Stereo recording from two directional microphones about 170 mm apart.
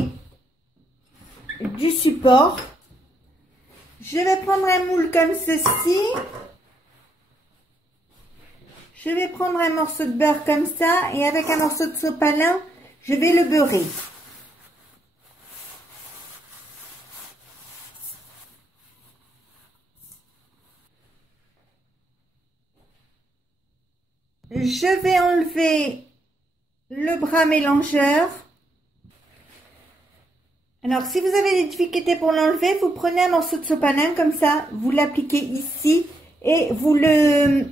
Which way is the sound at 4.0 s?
15° left (ahead or behind).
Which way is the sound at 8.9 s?
10° left (ahead or behind).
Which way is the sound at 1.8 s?
30° left (ahead or behind).